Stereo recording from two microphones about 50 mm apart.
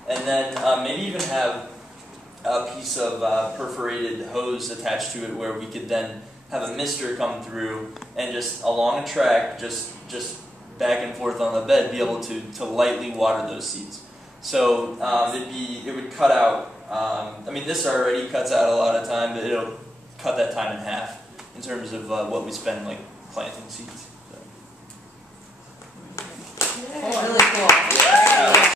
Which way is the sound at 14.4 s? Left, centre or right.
Centre.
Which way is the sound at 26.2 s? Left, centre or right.
Left.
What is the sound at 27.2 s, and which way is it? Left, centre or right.
Speech, left.